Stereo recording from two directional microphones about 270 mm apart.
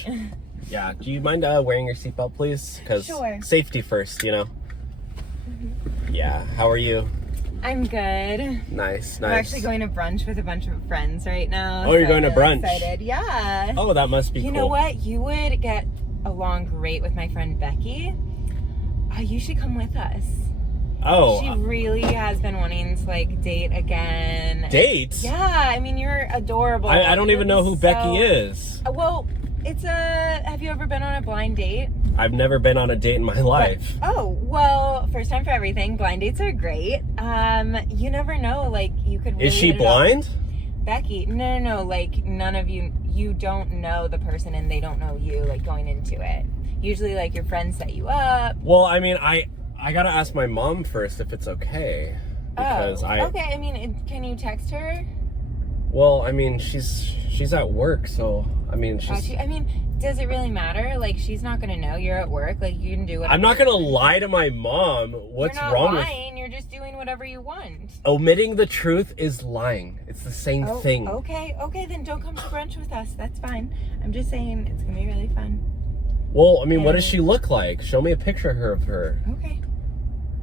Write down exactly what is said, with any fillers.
Yeah, do you mind uh, wearing your seatbelt, please? Because sure. Safety first, you know? Mm-hmm. Yeah, how are you? I'm good. Nice, nice. I'm actually going to brunch with a bunch of friends right now. Oh, so you're going I'm to really brunch? Excited. Yeah. Oh, that must be you cool. You know what? You would get along great with my friend Becky. Uh, you should come with us. Oh. She really has been wanting to, like, date again. Date? Yeah, I mean, you're adorable. I, I don't even know who so... Becky is. Well, it's a... Have you ever been on a blind date? I've never been on a date in my life. But, oh, well, first time for everything. Blind dates are great. Um, you never know, like, you could really... Is she blind? Becky, no, no, no, like, none of you, you don't know the person and they don't know you, like, going into it. Usually, like, your friends set you up. Well, I mean, I, I gotta ask my mom first if it's okay. Because oh, I... okay, I mean, can you text her? Well, I mean, she's, she's at work, so, I mean, she's... I mean... Does it really matter? Like, she's not gonna know you're at work. Like, you can do whatever. I'm not gonna lie to my mom. What's wrong with... You're not lying. You're just doing whatever you want. Omitting the truth is lying. It's the same oh, thing. Okay, okay, then don't come to brunch with us. That's fine. I'm just saying it's gonna be really fun. Well, I mean, and... what does she look like? Show me a picture of her. Okay.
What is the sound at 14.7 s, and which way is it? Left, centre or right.
Speech, centre.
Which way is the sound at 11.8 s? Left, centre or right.
Centre.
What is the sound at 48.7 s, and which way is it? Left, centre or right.
Speech, centre.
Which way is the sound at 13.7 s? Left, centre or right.
Centre.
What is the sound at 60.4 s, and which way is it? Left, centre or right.
Speech, centre.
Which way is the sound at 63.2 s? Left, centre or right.
Centre.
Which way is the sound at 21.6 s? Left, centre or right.
Centre.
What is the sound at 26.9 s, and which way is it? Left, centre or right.
Speech, centre.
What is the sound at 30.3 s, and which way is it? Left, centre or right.
Speech, centre.